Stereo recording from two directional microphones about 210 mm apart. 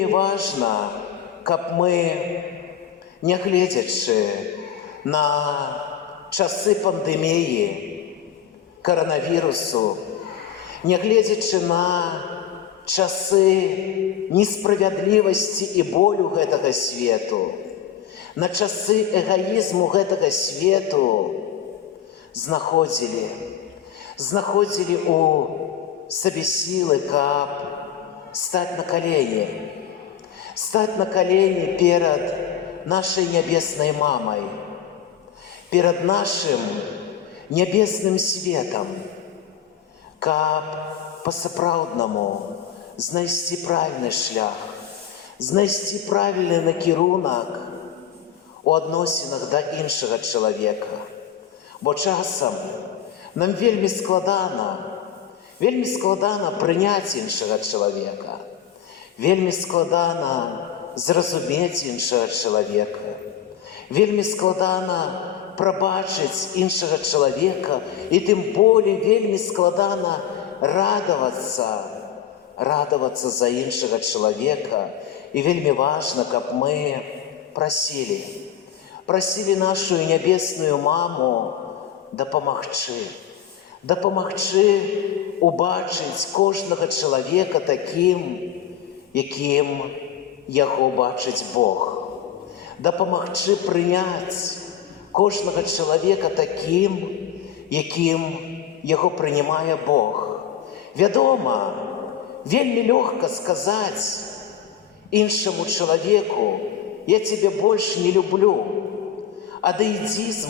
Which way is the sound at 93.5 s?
40° left (ahead or behind).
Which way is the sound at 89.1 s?
55° left (ahead or behind).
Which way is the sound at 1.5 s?
50° left (ahead or behind).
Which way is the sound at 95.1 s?
50° left (ahead or behind).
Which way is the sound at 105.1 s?
55° left (ahead or behind).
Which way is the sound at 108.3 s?
35° left (ahead or behind).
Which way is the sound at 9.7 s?
20° left (ahead or behind).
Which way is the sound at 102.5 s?
50° left (ahead or behind).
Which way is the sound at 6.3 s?
55° left (ahead or behind).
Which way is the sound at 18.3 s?
55° left (ahead or behind).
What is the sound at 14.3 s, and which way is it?
A man's voice, 55° left (ahead or behind).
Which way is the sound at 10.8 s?
55° left (ahead or behind).